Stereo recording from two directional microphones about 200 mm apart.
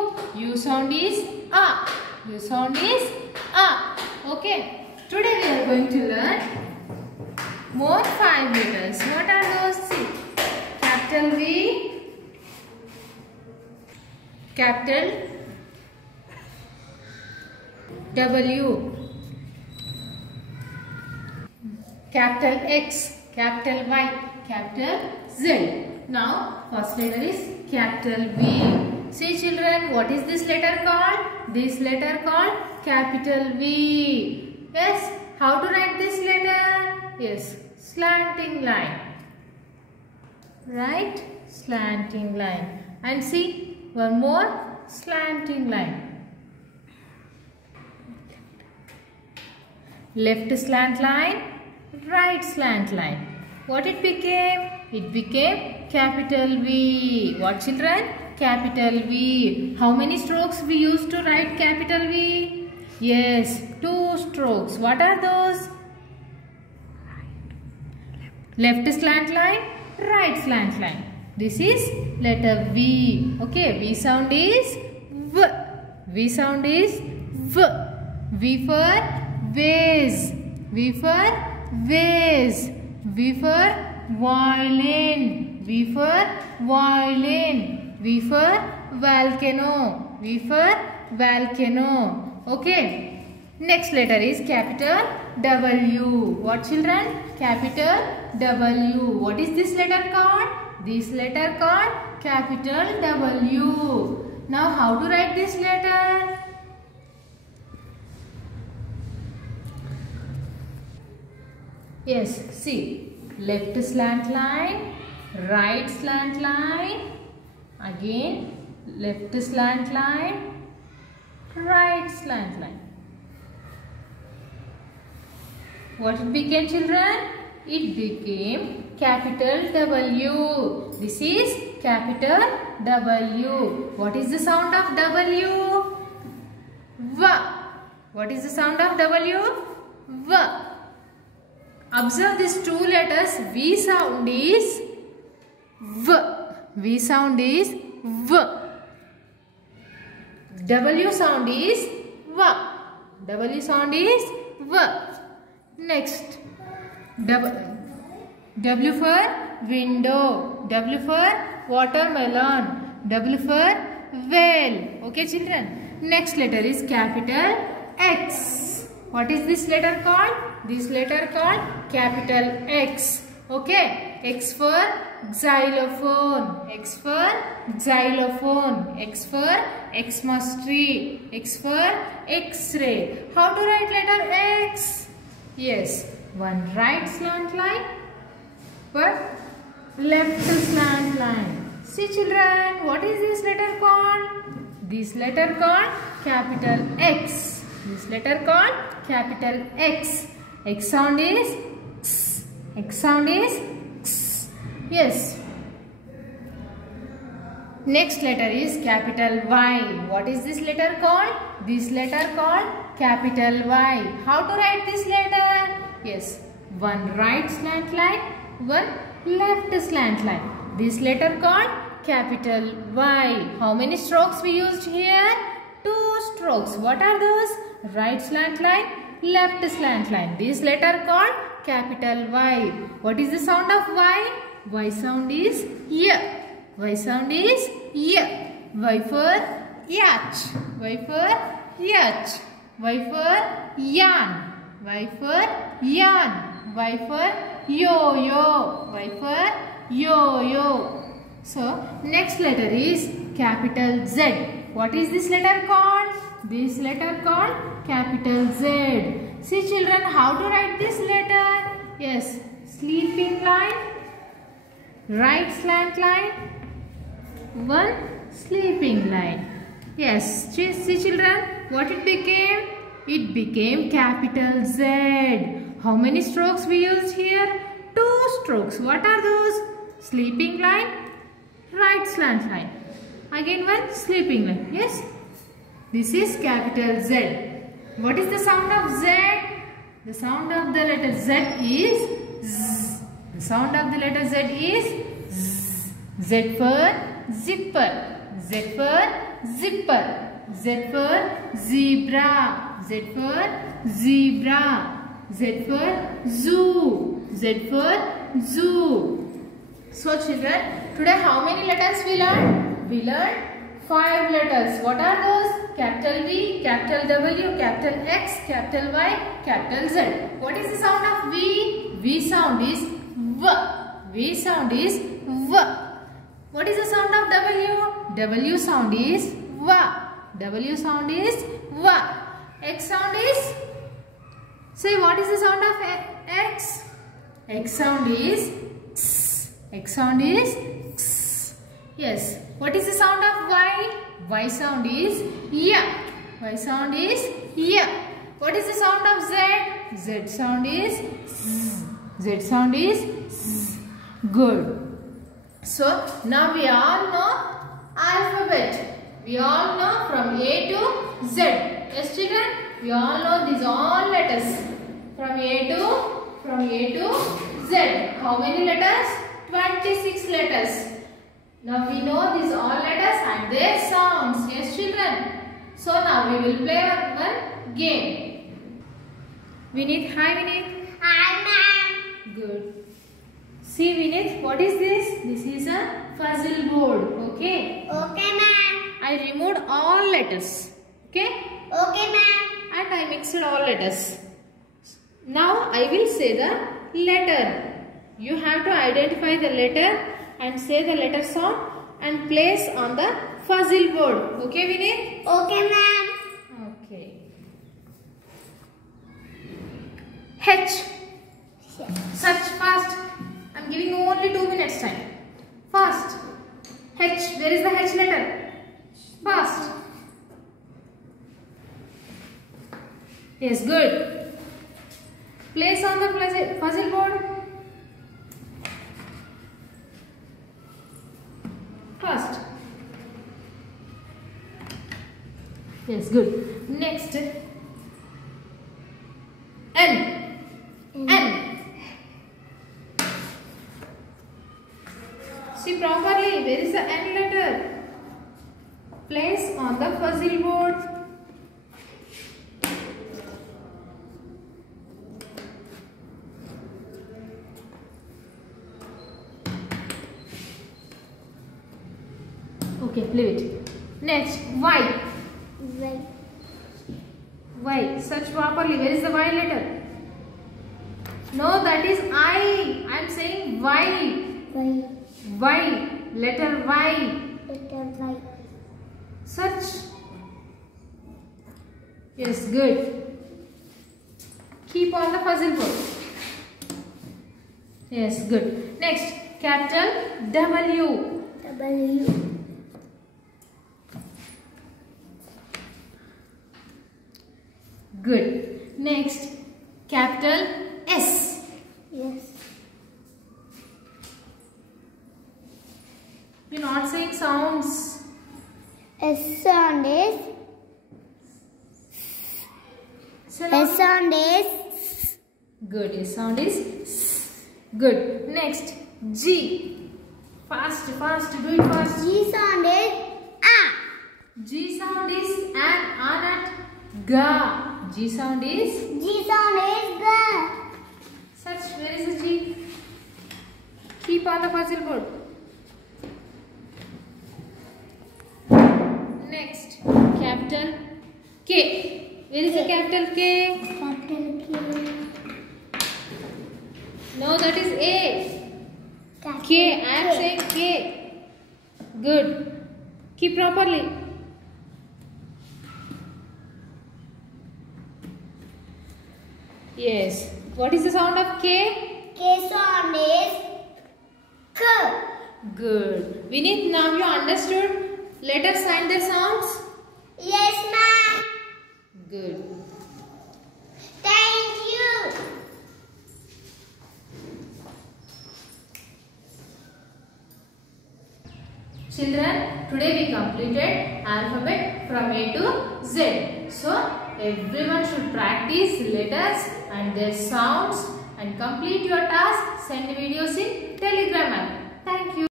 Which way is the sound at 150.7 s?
45° right (ahead or behind).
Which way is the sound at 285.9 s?
50° right (ahead or behind).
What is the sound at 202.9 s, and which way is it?
A woman's voice, 45° right (ahead or behind).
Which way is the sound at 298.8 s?
35° right (ahead or behind).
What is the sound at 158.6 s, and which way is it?
A woman's voice, 50° right (ahead or behind).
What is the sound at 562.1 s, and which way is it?
Child singing, 25° right (ahead or behind).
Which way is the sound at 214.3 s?
40° right (ahead or behind).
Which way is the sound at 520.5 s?
10° right (ahead or behind).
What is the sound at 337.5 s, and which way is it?
A woman's voice, 55° right (ahead or behind).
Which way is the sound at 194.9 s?
55° right (ahead or behind).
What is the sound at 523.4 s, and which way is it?
Crow, 55° left (ahead or behind).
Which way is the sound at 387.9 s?
30° right (ahead or behind).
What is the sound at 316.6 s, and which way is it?
A woman's voice, 50° right (ahead or behind).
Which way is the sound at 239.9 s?
40° right (ahead or behind).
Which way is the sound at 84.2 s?
35° right (ahead or behind).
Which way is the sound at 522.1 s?
50° left (ahead or behind).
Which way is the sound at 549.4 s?
35° right (ahead or behind).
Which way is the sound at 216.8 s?
55° right (ahead or behind).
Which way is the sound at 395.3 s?
40° right (ahead or behind).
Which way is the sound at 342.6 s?
50° right (ahead or behind).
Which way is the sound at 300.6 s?
35° right (ahead or behind).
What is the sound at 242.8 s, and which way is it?
A woman's voice, 35° right (ahead or behind).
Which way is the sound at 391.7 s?
30° right (ahead or behind).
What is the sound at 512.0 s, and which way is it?
Owl, 40° left (ahead or behind).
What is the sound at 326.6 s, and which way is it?
A woman's voice, 60° right (ahead or behind).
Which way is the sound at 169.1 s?
45° right (ahead or behind).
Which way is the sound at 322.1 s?
40° right (ahead or behind).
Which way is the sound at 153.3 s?
40° right (ahead or behind).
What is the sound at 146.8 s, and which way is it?
A woman's voice, 55° right (ahead or behind).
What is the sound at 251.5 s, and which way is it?
A woman's voice, 40° right (ahead or behind).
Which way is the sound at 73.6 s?
65° right (ahead or behind).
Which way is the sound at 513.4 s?
55° left (ahead or behind).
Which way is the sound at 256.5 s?
25° right (ahead or behind).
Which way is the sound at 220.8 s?
50° right (ahead or behind).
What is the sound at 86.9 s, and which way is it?
Speech, 35° right (ahead or behind).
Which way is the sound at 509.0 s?
40° left (ahead or behind).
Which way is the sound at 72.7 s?
65° right (ahead or behind).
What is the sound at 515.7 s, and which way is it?
A woman's voice, 20° right (ahead or behind).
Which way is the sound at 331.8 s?
55° right (ahead or behind).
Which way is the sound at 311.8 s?
20° right (ahead or behind).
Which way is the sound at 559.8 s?
35° right (ahead or behind).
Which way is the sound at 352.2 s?
35° right (ahead or behind).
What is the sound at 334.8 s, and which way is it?
A woman's voice, 45° right (ahead or behind).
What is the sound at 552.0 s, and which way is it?
A woman's voice, 35° right (ahead or behind).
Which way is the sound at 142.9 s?
55° right (ahead or behind).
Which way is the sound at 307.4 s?
35° right (ahead or behind).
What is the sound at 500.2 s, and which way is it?
A woman's voice, 25° right (ahead or behind).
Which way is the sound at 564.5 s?
20° right (ahead or behind).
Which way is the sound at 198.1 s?
65° right (ahead or behind).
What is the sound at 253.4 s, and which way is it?
A woman's voice, 35° right (ahead or behind).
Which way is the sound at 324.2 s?
40° right (ahead or behind).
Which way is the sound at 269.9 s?
60° right (ahead or behind).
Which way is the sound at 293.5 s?
45° right (ahead or behind).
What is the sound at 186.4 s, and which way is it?
A woman's voice, 45° right (ahead or behind).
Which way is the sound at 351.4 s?
30° right (ahead or behind).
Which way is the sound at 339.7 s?
55° right (ahead or behind).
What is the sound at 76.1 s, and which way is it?
A woman's voice, 65° right (ahead or behind).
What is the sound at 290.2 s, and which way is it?
A woman's voice, 45° right (ahead or behind).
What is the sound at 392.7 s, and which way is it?
A woman's voice, 50° right (ahead or behind).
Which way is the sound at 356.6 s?
35° right (ahead or behind).